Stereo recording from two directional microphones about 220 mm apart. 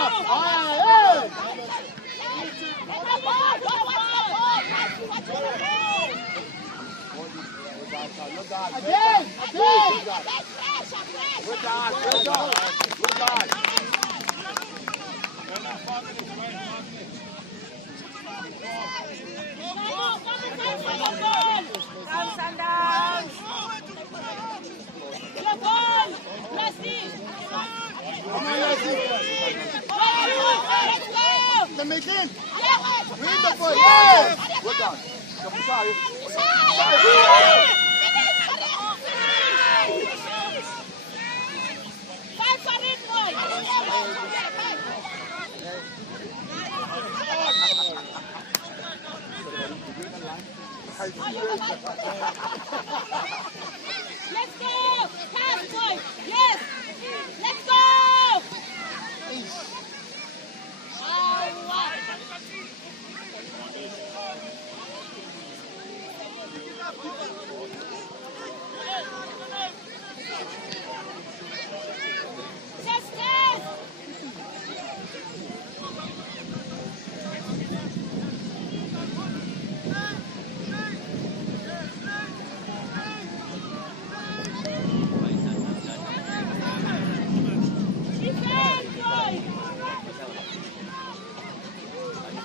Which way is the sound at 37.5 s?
30° left (ahead or behind).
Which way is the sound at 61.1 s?
25° left (ahead or behind).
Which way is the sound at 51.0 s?
20° left (ahead or behind).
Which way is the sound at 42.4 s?
25° left (ahead or behind).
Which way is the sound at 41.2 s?
45° left (ahead or behind).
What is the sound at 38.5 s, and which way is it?
Hubbub, 20° left (ahead or behind).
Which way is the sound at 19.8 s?
25° left (ahead or behind).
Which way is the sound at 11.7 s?
10° left (ahead or behind).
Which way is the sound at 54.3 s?
25° left (ahead or behind).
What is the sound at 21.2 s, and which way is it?
Run, 25° left (ahead or behind).